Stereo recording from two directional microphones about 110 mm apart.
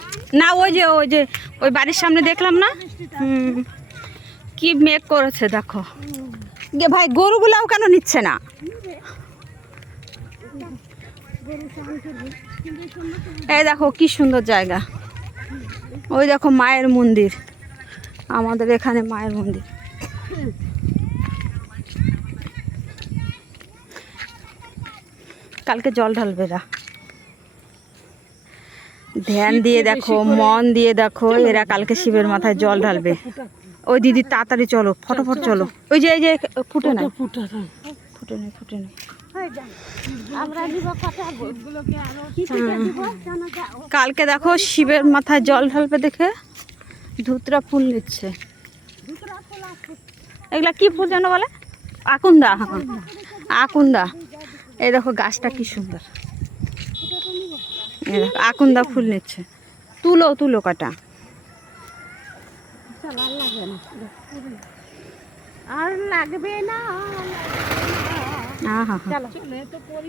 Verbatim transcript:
না ওই যে ওই যে ওই বাড়ির সামনে দেখলাম না, হুম কি মেঘ করেছে দেখো। গে ভাই গরুগুলাও কেন নিচ্ছে না? এই দেখো কি সুন্দর জায়গা, ওই দেখো মায়ের মন্দির, আমাদের এখানে মায়ের মন্দির। কালকে জল ঢালবে না, ধ্যান দিয়ে দেখো, মন দিয়ে দেখো, এরা কালকে শিবের মাথায় জল ঢালবে। ওই দিদি তাড়াতাড়ি চলো, ফটোফট চলো। ওই যে এই যে ফুটে না, ফুটে নেই ফুটে নেই কালকে দেখো শিবের মাথায় জল ঢালবে দেখে ধুতরা ফুল নিচ্ছে। এগুলা কি ফুল যেন বলে? আকুন্দা, আকুন্দা। এই দেখো গাছটা কি সুন্দর, আকুন্দা ফুল নিচ্ছে। তুলো তুলো কাটা। আর লাগবে না। হ্যাঁ হ্যাঁ।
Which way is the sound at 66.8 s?
25° right (ahead or behind).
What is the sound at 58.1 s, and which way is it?
Speech, centre (ahead or behind).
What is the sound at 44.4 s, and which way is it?
Speech, centre (ahead or behind).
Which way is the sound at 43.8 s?
10° right (ahead or behind).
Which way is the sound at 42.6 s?
10° left (ahead or behind).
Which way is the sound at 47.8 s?
15° left (ahead or behind).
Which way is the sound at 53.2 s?
5° right (ahead or behind).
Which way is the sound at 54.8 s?
20° right (ahead or behind).